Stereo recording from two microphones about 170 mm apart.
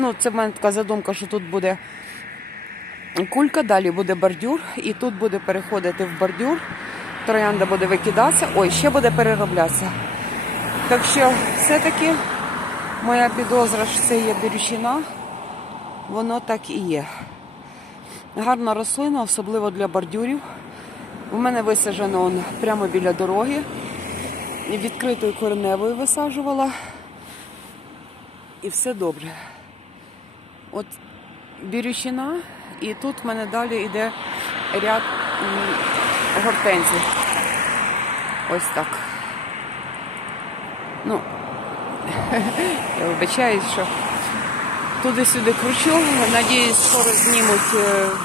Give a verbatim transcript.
Ну, це в мене така задумка, що тут буде кулька, далі буде бордюр, і тут буде переходити в бордюр, троянда буде викидатися, ой, ще буде перероблятися. Так що, все-таки, моя підозра, що це є бірючина, воно так і є. Гарна рослина, особливо для бордюрів. У мене висаджено он прямо біля дороги. Відкритою кореневою висаджувала. І все добре. От бірючина, і тут в мене далі йде ряд гортензій. Ось так. Ну, я вибачаюсь, що туди-сюди кручу. Надіюсь, скоро знімуть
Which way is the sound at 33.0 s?
Centre (ahead or behind).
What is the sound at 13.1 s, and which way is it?
Speech, centre (ahead or behind).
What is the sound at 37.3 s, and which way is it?
Rain, 55° right (ahead or behind).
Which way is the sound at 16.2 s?
Centre (ahead or behind).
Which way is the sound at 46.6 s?
40° right (ahead or behind).